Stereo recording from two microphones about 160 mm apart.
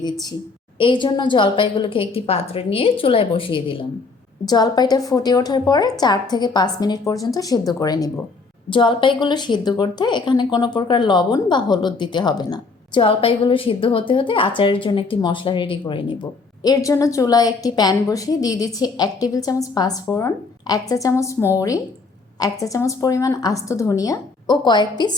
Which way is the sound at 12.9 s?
35° left (ahead or behind).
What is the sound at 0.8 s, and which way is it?
A woman's voice, 30° left (ahead or behind).